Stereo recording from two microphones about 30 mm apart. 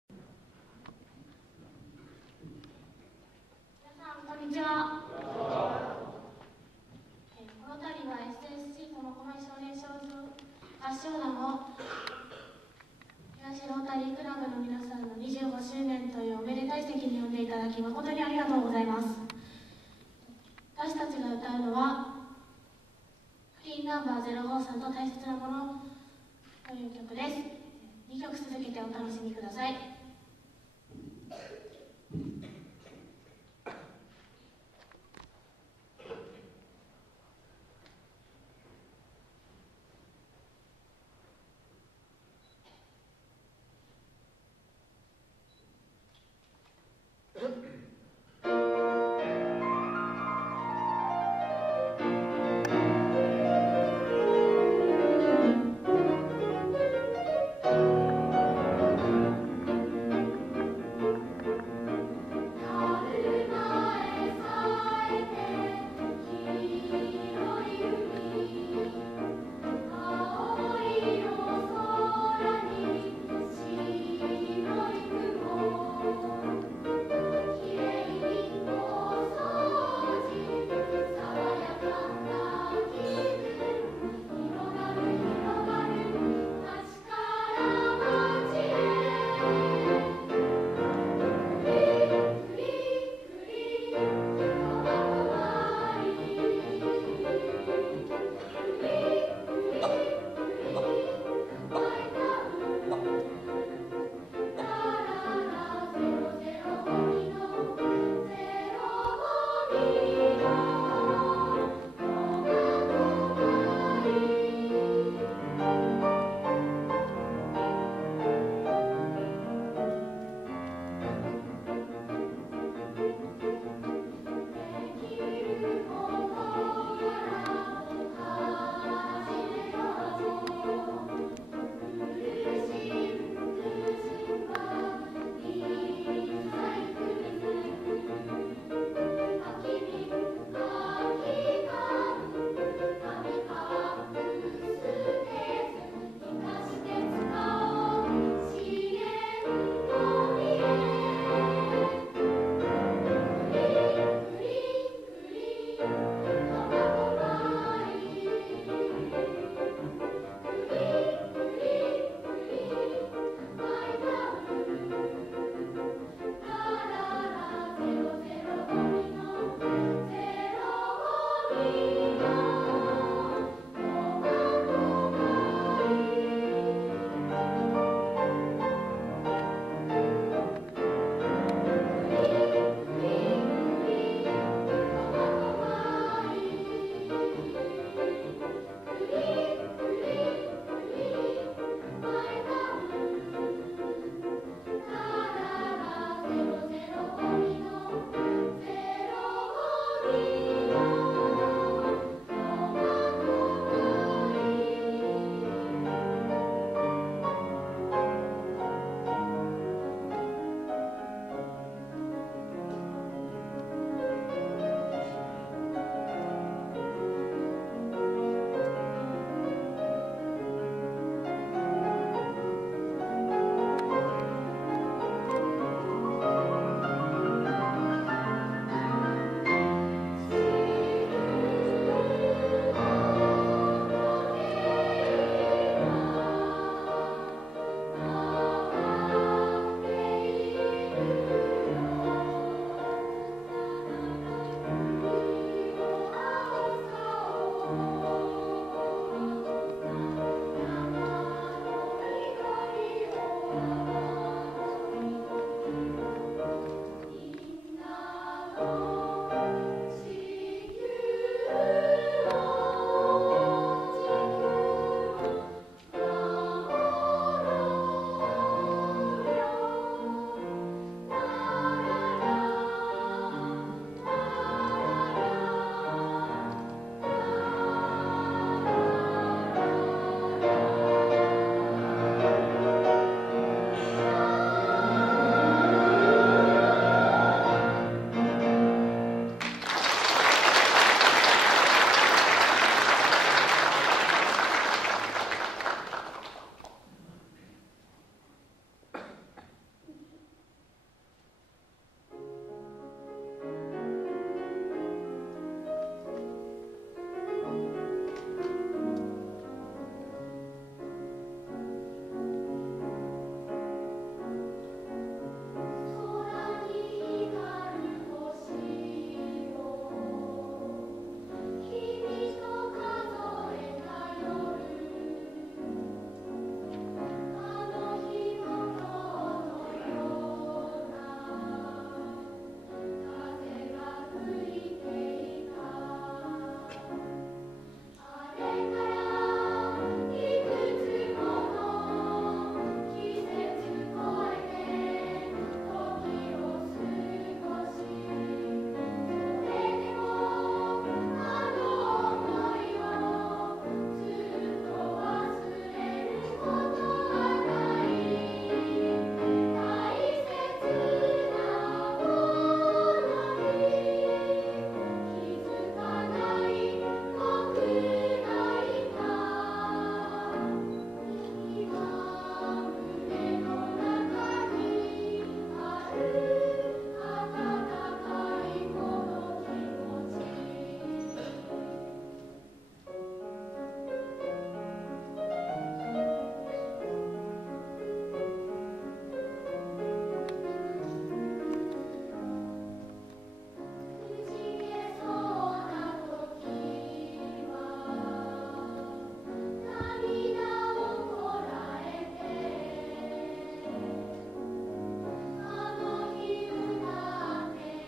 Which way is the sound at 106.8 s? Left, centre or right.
Centre.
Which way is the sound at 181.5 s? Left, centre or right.
Centre.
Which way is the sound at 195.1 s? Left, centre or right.
Centre.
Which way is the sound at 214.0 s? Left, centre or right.
Centre.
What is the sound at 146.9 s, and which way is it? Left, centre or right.
Music, centre.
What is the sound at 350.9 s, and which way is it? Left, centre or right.
Music, centre.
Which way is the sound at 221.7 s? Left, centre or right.
Centre.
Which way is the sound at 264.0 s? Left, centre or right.
Centre.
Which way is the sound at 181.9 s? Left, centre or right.
Centre.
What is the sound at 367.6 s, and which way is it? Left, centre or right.
Music, centre.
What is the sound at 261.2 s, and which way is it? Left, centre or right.
Music, centre.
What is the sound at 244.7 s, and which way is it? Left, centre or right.
Music, centre.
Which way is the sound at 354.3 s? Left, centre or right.
Centre.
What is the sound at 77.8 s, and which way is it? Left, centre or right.
Music, centre.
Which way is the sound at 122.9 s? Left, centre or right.
Centre.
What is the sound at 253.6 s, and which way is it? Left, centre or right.
Music, centre.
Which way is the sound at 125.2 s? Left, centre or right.
Centre.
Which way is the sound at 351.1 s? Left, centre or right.
Centre.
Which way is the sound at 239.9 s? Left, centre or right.
Centre.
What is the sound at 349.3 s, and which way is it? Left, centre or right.
Choir, centre.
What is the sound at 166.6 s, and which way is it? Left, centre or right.
Music, centre.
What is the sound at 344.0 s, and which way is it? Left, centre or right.
Music, centre.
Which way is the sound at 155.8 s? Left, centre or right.
Centre.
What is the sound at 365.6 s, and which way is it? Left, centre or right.
Choir, centre.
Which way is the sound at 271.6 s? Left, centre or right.
Centre.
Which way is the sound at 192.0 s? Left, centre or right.
Centre.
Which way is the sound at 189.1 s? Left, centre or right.
Centre.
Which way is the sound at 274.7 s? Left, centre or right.
Centre.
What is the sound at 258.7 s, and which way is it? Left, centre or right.
Music, centre.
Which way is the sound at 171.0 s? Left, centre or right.
Centre.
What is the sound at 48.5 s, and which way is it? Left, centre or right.
Music, centre.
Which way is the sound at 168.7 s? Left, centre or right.
Centre.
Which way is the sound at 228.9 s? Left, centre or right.
Centre.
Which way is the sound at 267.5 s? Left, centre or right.
Centre.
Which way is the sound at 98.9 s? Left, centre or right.
Centre.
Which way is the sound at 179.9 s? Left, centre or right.
Centre.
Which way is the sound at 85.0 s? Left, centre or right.
Centre.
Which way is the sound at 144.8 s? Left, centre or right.
Centre.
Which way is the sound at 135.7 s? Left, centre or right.
Centre.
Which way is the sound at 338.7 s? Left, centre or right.
Centre.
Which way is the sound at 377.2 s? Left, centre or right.
Centre.